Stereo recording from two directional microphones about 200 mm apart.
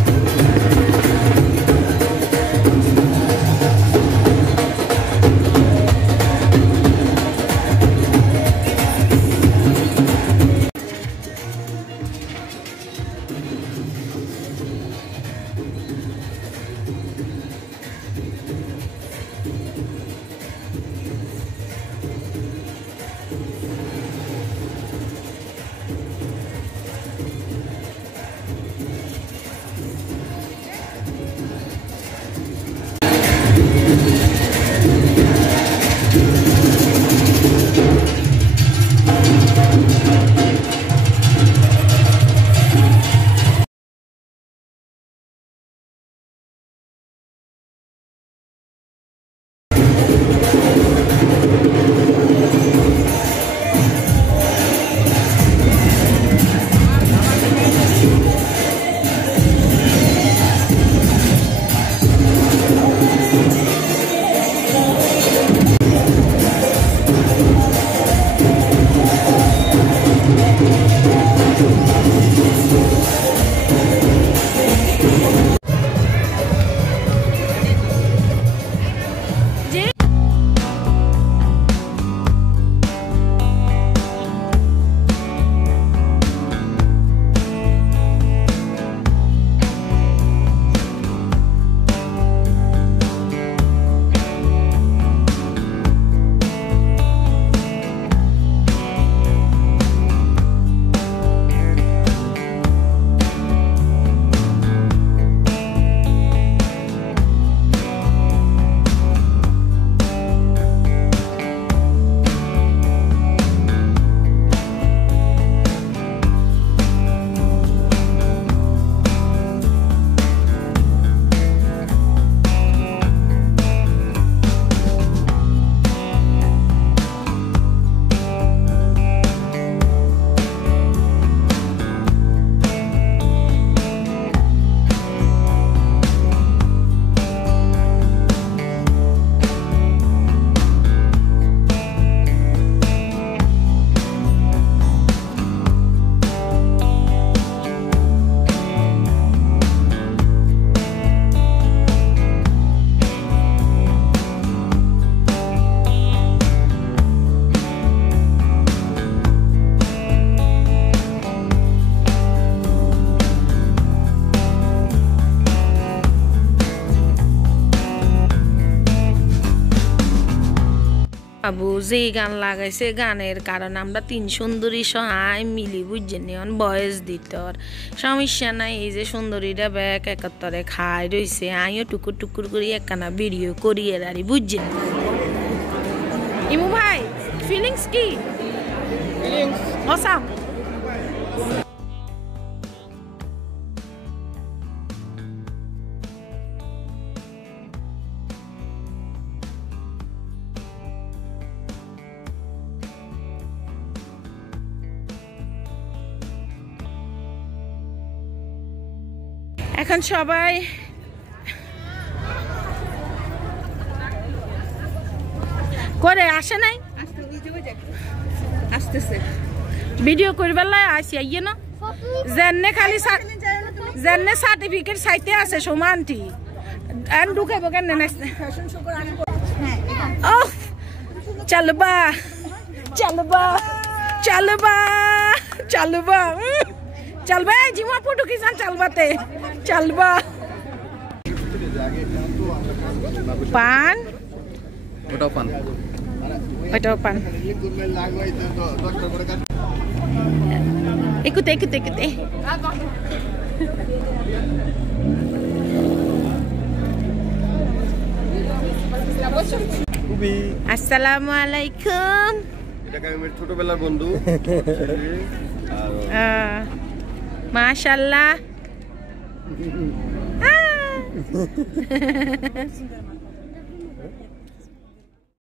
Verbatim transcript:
আবু যে গান লাগাইছে গানের কারণে আমরা তিন সুন্দরী সহায় মিলি বুঝছেন বয়স দিতর সমস্যা নাই। এই যে সুন্দরীরা ব্যাগ একাত্তরে খাই রয়েছে আমিও টুকুর টুকুর করি একখানা ভিডিও করিয়ে দাঁড়ি বুঝছেন। ইমু ভাই ফিলিংস কি? অসাম। এখন সবাই করে আসে নাই আসতেছে ভিডিও করবার লাই আসি আইয়ে না জেনে খালি জেনে সার্টিফিকেট চাইতে আছে সমানটি এন ঢুকাইব কেন ওহ চলবা চলবা চলবা চলবা चलबा जीवा फोटो किसान चलबाते चलबा पान ओटा पान ओटा पान एकute एकute एकute अस्सलामु आलाइकुम এটা আমার ছোটবেলার বন্ধু আর माशाल्लाह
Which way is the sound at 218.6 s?
55° left (ahead or behind).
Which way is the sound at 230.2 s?
Centre (ahead or behind).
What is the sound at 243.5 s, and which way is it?
Speech, centre (ahead or behind).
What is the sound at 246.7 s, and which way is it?
Speech, centre (ahead or behind).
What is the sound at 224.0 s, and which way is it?
A woman's voice, 5° left (ahead or behind).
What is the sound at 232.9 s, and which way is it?
A woman's voice, 15° left (ahead or behind).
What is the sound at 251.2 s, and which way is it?
Speech, 5° left (ahead or behind).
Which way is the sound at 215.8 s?
Centre (ahead or behind).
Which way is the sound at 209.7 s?
Centre (ahead or behind).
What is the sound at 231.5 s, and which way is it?
Speech, centre (ahead or behind).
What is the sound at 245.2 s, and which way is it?
Speech, 55° right (ahead or behind).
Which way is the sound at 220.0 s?
Centre (ahead or behind).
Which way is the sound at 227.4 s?
15° left (ahead or behind).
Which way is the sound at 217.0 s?
60° left (ahead or behind).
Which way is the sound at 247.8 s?
45° left (ahead or behind).